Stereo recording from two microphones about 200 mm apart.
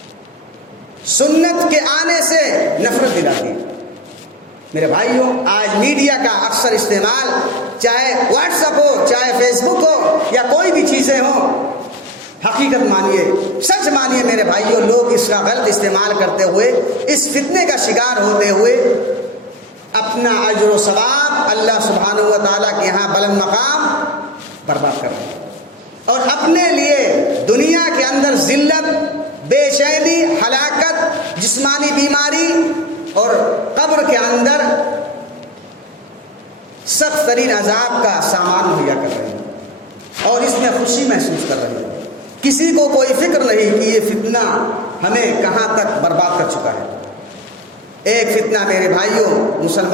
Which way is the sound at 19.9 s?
45° right (ahead or behind).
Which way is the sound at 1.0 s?
45° right (ahead or behind).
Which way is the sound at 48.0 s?
50° right (ahead or behind).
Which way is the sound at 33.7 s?
45° right (ahead or behind).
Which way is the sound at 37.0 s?
45° right (ahead or behind).